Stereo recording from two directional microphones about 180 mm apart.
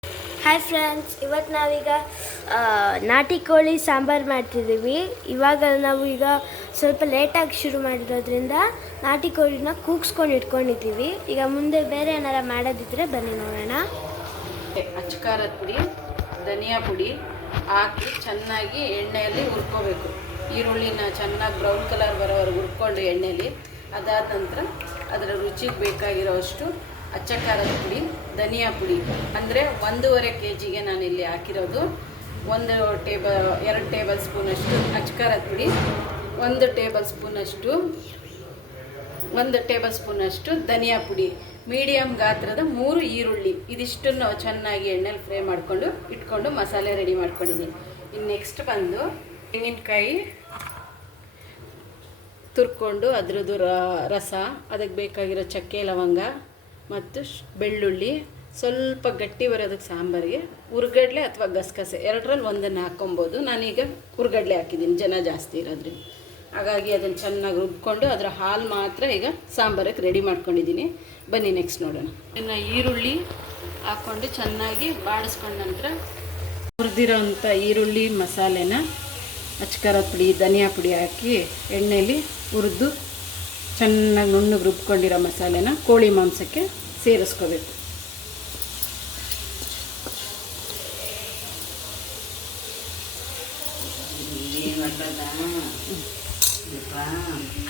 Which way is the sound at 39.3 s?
55° left (ahead or behind).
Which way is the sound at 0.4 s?
10° left (ahead or behind).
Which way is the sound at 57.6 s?
50° left (ahead or behind).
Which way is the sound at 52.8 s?
45° left (ahead or behind).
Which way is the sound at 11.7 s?
Centre (ahead or behind).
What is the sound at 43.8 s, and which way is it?
A woman's voice, 60° left (ahead or behind).